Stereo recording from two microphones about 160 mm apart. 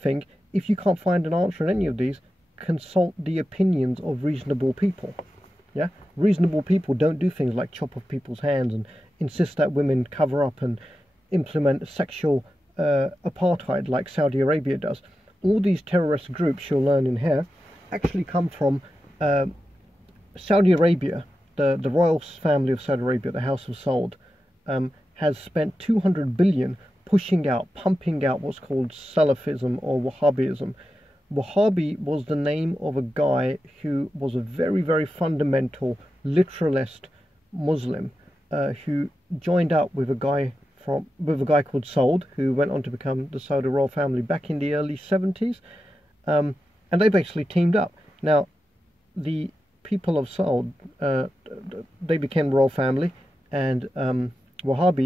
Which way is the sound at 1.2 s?
5° right (ahead or behind).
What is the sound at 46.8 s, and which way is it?
Speech, 35° right (ahead or behind).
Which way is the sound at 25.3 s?
40° right (ahead or behind).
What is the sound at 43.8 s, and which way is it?
Speech, 40° right (ahead or behind).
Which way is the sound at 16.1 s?
35° right (ahead or behind).